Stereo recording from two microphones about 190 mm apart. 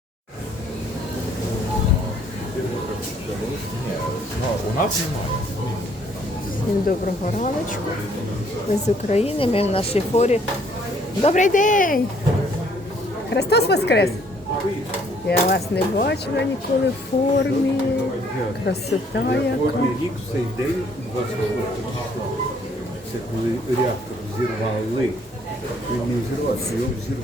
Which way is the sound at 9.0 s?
35° left (ahead or behind).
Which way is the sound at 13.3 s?
60° left (ahead or behind).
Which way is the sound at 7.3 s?
45° left (ahead or behind).